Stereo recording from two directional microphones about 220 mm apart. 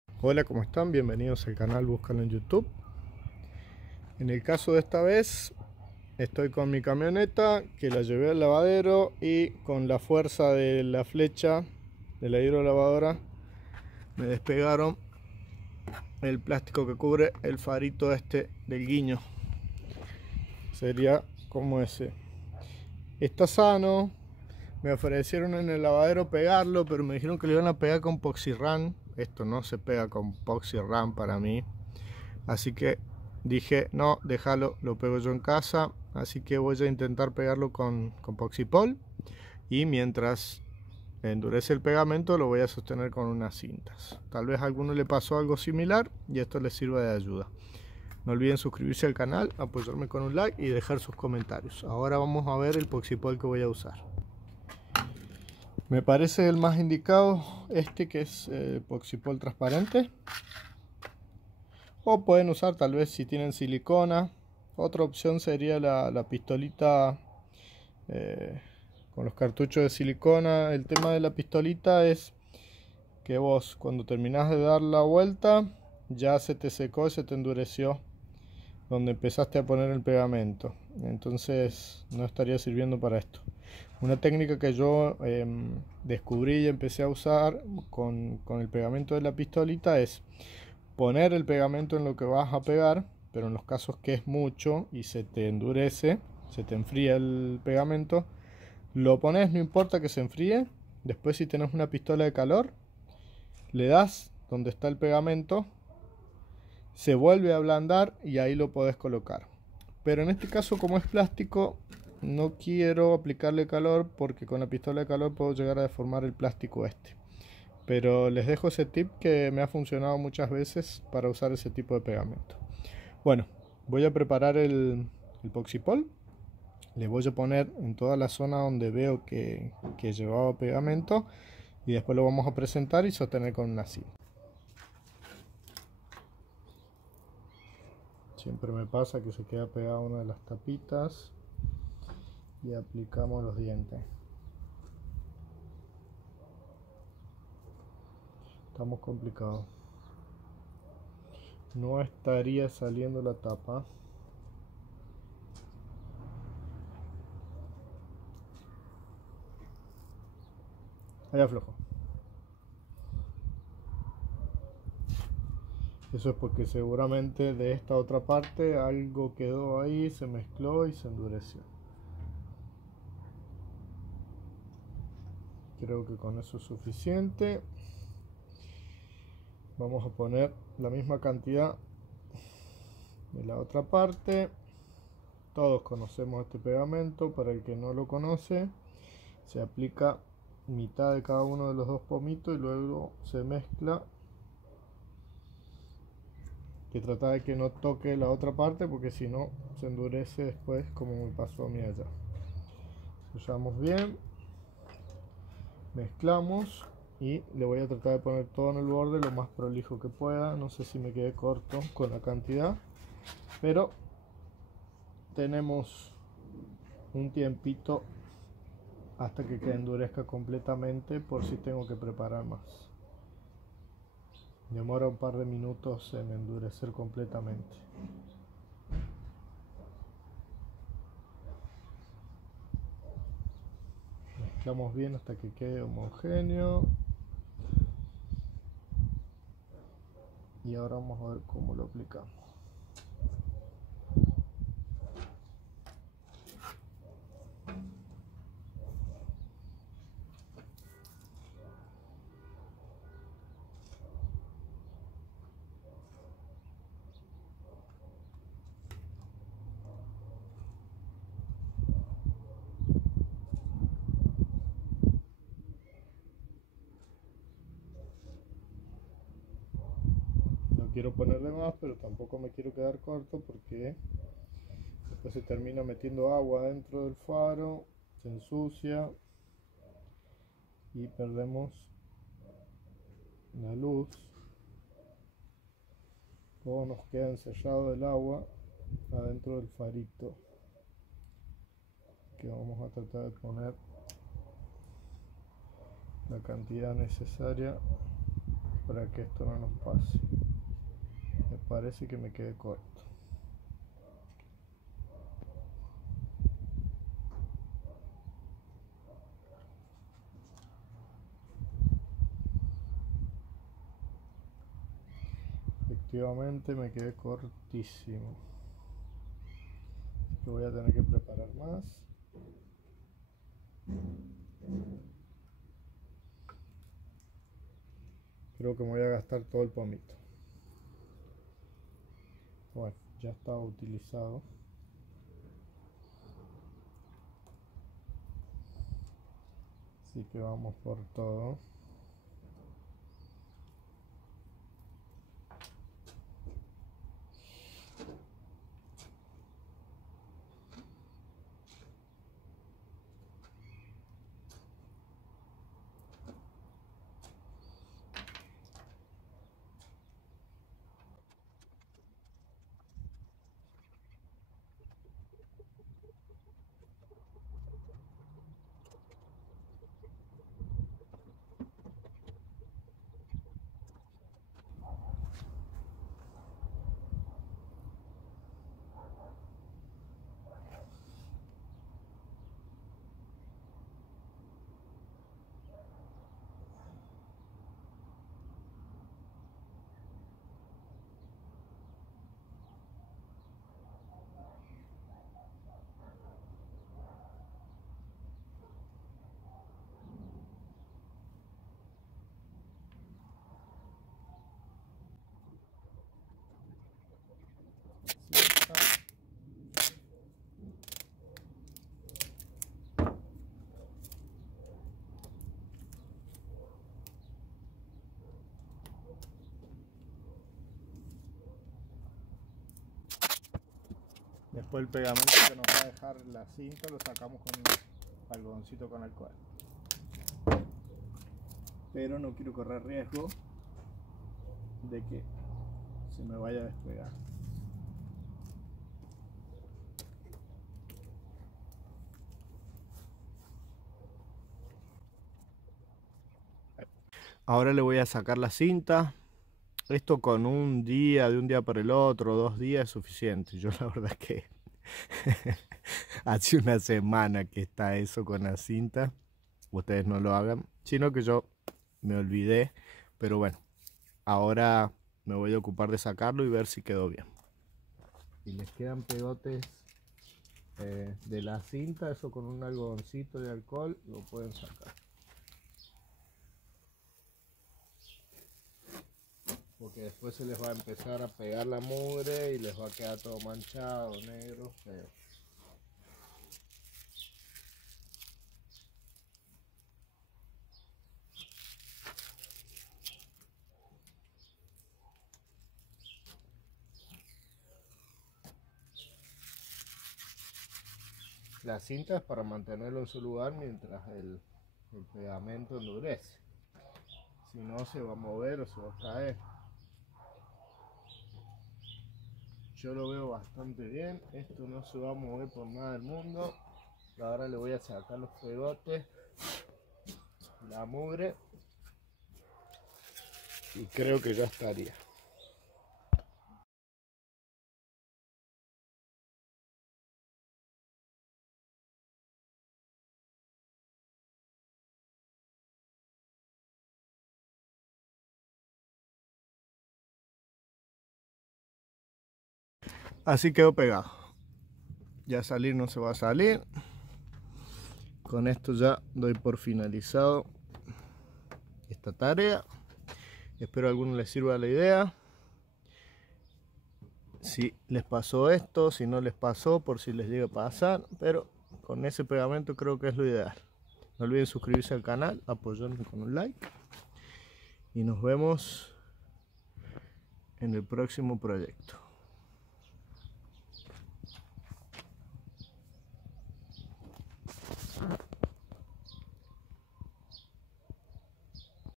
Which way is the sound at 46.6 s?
Centre (ahead or behind).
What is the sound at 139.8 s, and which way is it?
Speech, 40° right (ahead or behind).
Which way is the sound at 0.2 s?
Centre (ahead or behind).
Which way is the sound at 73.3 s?
Centre (ahead or behind).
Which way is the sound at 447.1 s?
15° right (ahead or behind).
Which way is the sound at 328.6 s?
30° right (ahead or behind).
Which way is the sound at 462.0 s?
25° right (ahead or behind).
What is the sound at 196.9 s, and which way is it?
Speech, 35° right (ahead or behind).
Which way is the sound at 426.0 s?
20° right (ahead or behind).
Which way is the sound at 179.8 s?
35° right (ahead or behind).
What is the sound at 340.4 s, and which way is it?
Speech, 30° right (ahead or behind).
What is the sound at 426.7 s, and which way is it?
Speech, 5° right (ahead or behind).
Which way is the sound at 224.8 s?
30° right (ahead or behind).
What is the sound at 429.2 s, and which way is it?
Speech, 10° right (ahead or behind).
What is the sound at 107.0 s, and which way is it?
Speech, 5° right (ahead or behind).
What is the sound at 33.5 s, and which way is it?
Speech, centre (ahead or behind).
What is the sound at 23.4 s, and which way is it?
Speech, centre (ahead or behind).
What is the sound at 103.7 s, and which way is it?
Speech, centre (ahead or behind).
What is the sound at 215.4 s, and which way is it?
Speech, 30° right (ahead or behind).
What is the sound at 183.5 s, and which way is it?
Speech, 35° right (ahead or behind).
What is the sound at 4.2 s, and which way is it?
Speech, centre (ahead or behind).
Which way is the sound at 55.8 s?
Centre (ahead or behind).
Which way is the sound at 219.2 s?
30° right (ahead or behind).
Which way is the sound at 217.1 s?
30° right (ahead or behind).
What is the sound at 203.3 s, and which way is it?
Speech, 30° right (ahead or behind).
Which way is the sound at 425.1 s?
5° right (ahead or behind).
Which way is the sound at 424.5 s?
15° right (ahead or behind).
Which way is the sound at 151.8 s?
35° right (ahead or behind).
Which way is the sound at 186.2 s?
35° right (ahead or behind).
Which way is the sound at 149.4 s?
30° right (ahead or behind).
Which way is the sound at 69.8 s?
Centre (ahead or behind).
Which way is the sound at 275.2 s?
30° right (ahead or behind).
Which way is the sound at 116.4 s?
Centre (ahead or behind).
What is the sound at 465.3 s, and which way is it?
Speech, 40° right (ahead or behind).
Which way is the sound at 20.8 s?
Centre (ahead or behind).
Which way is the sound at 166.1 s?
30° right (ahead or behind).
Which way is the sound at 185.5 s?
35° right (ahead or behind).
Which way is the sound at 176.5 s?
35° right (ahead or behind).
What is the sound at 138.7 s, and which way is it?
Speech, 35° right (ahead or behind).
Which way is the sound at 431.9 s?
5° right (ahead or behind).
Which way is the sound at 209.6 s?
35° right (ahead or behind).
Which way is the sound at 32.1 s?
Centre (ahead or behind).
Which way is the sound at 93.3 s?
Centre (ahead or behind).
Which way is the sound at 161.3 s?
30° right (ahead or behind).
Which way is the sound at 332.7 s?
30° right (ahead or behind).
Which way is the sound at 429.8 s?
10° right (ahead or behind).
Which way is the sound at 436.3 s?
5° right (ahead or behind).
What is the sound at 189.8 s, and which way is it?
Speech, 35° right (ahead or behind).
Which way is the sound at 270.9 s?
30° right (ahead or behind).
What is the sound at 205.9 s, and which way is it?
Speech, 30° right (ahead or behind).